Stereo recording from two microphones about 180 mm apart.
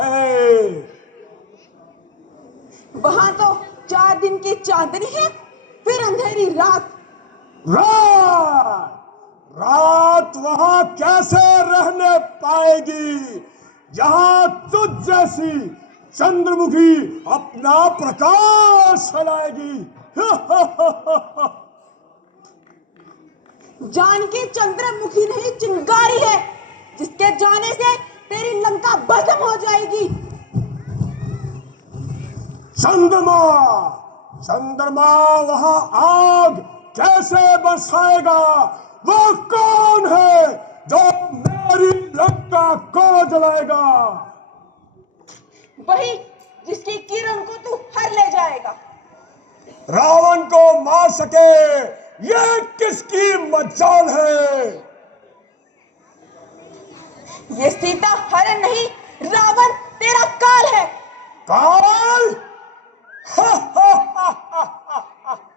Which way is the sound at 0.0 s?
45° left (ahead or behind).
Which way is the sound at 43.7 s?
45° left (ahead or behind).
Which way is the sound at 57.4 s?
40° left (ahead or behind).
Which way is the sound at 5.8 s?
45° left (ahead or behind).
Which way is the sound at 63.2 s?
40° left (ahead or behind).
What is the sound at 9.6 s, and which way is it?
A man's voice, 45° left (ahead or behind).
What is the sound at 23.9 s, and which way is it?
A man's voice, 45° left (ahead or behind).